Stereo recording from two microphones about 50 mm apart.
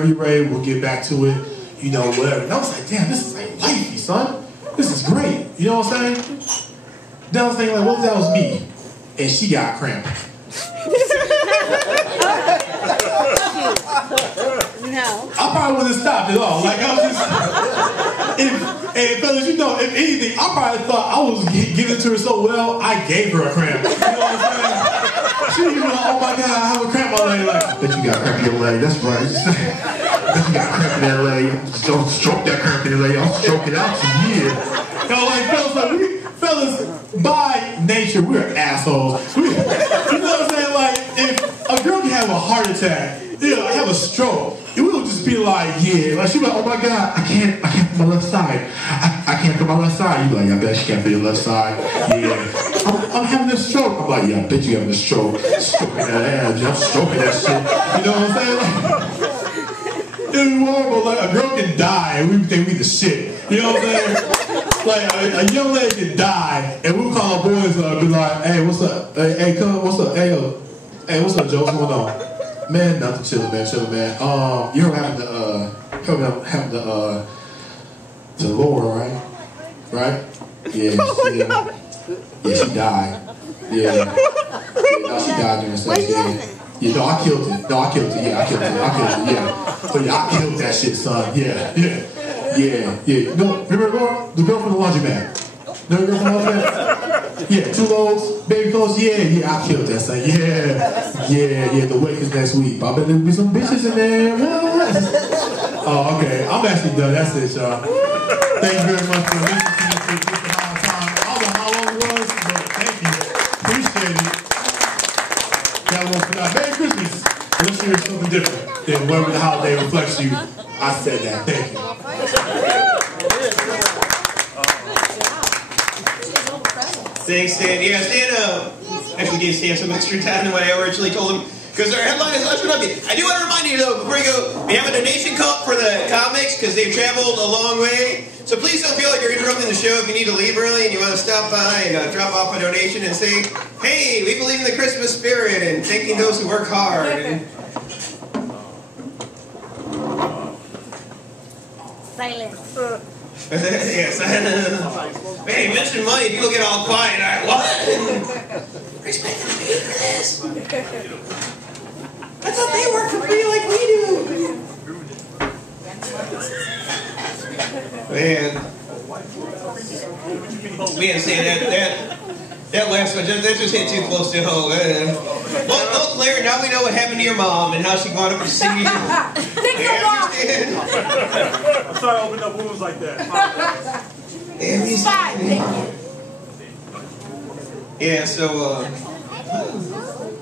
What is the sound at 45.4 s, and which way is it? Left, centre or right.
Speech, right.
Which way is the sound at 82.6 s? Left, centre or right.
Right.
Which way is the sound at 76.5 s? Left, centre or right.
Right.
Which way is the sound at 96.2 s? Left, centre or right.
Left.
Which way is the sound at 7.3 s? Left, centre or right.
Right.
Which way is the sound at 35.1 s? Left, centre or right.
Right.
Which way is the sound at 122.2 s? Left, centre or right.
Right.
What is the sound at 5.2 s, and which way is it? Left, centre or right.
Speech, right.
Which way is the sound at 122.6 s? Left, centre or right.
Right.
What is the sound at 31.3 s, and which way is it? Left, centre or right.
A man's voice, centre.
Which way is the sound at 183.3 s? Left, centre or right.
Left.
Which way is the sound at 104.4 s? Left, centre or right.
Right.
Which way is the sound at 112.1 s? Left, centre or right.
Right.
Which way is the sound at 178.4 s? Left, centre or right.
Left.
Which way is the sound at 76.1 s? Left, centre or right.
Right.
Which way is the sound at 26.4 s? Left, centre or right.
Right.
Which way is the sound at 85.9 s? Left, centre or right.
Centre.